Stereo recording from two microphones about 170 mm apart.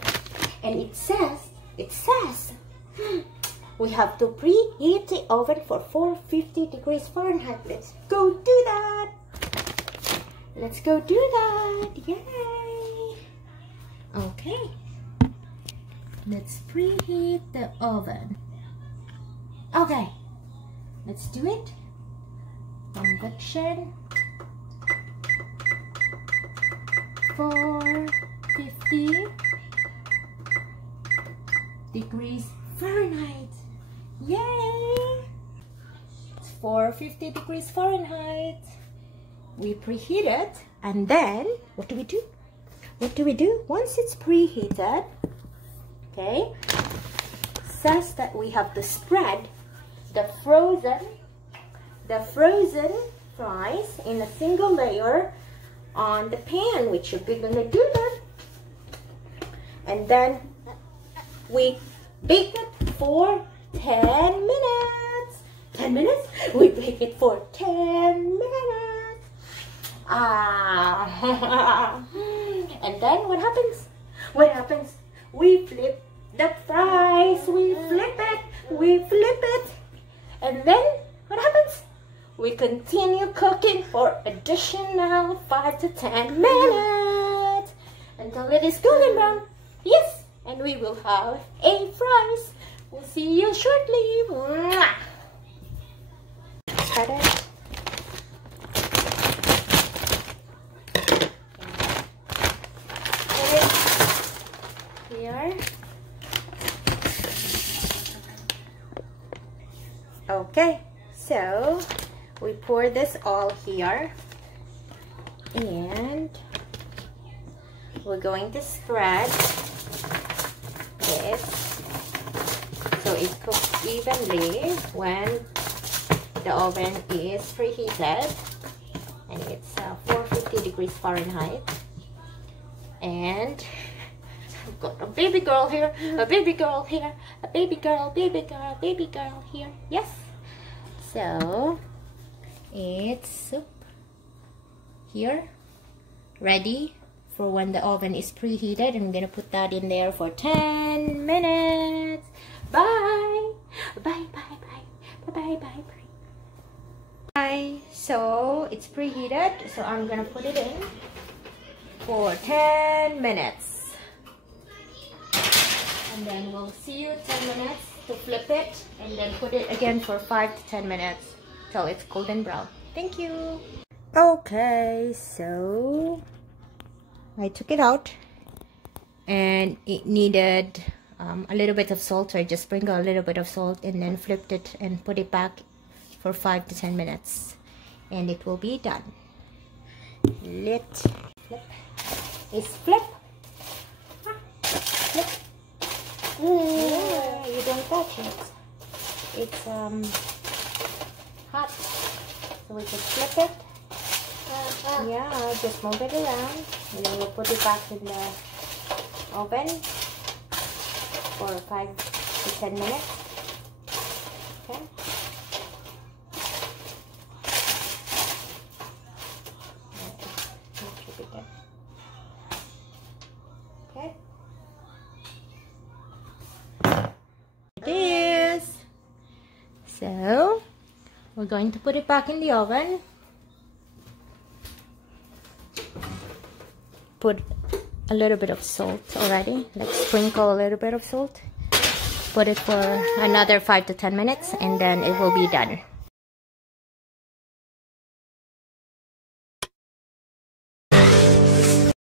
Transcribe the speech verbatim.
And it says, it says, we have to preheat the oven for four hundred fifty degrees Fahrenheit. Let's go do that. Let's go do that. Yay. Okay. Let's preheat the oven. Okay. Let's do it. Convection. four hundred fifty degrees Fahrenheit. Yay! It's four hundred fifty degrees Fahrenheit. We preheat it, and then what do we do? What do we do? Once it's preheated, okay, it says that we have to spread the frozen, the frozen fries in a single layer on the pan, which we're gonna do that, and then we bake it for ten minutes. ten minutes? We bake it for ten minutes. Ah. And then what happens? What happens? We flip the fries. We flip it. We flip it. And then what happens? We continue cooking for additional five to ten minutes until it is golden brown. Yes, and we will have a fries. We'll see you shortly. Mwah. Spread it. Put it here. Okay, so we pour this all here, and we're going to spread this so it cooks evenly when the oven is preheated, and it's uh, four hundred fifty degrees Fahrenheit. And I've got a baby girl here, a baby girl here, a baby girl, baby girl, baby girl here. Yes. So it's soup here, ready for when the oven is preheated. I'm gonna put that in there for ten minutes. Bye. Bye, bye, bye. Bye, bye, bye, bye. Bye. So it's preheated, so I'm gonna put it in for ten minutes. And then we'll see you ten minutes to flip it, and then put it again for five to ten minutes till it's golden brown. Thank you. Okay, so I took it out, and it needed um, a little bit of salt, so I just sprinkled a little bit of salt and then flipped it and put it back for five to ten minutes, and it will be done. Let flip. It's flip. Flip. Yeah, you don't touch it. It's um hot, so we just flip it. Uh, uh. Yeah, just move it around, and then we'll put it back in the oven for five to ten minutes. Okay. Okay. It is. So we're going to put it back in the oven. Put a little bit of salt already. Let's sprinkle a little bit of salt. Put it for another five to ten minutes, and then it will be done.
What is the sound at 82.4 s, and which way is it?
A child's voice, 20° left (ahead or behind).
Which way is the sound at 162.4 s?
15° right (ahead or behind).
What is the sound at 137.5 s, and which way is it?
Speech, centre (ahead or behind).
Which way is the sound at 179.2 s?
65° right (ahead or behind).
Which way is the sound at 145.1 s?
60° left (ahead or behind).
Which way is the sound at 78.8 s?
10° left (ahead or behind).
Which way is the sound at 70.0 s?
20° left (ahead or behind).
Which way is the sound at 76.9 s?
20° left (ahead or behind).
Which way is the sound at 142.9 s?
45° left (ahead or behind).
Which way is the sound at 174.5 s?
65° left (ahead or behind).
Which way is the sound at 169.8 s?
10° right (ahead or behind).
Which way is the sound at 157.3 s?
Centre (ahead or behind).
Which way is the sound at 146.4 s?
55° left (ahead or behind).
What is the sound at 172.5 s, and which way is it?
A woman's voice, centre (ahead or behind).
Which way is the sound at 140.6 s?
5° left (ahead or behind).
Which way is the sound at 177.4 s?
30° left (ahead or behind).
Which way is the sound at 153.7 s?
5° right (ahead or behind).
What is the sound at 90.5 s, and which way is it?
A child's voice, 25° left (ahead or behind).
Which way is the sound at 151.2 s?
10° left (ahead or behind).